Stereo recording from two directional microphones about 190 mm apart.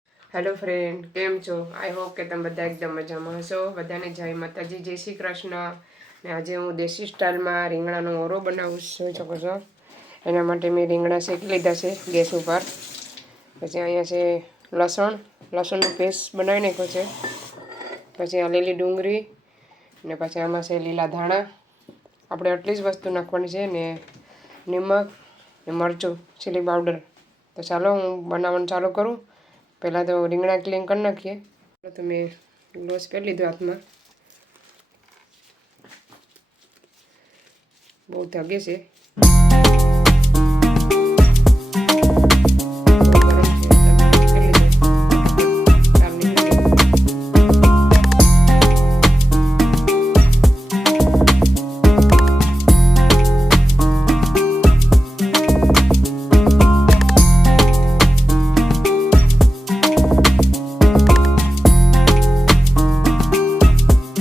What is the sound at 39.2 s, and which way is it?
Music, centre (ahead or behind).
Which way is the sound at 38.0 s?
50° right (ahead or behind).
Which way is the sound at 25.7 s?
Centre (ahead or behind).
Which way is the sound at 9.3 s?
10° right (ahead or behind).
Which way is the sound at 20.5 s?
25° right (ahead or behind).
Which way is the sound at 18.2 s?
Centre (ahead or behind).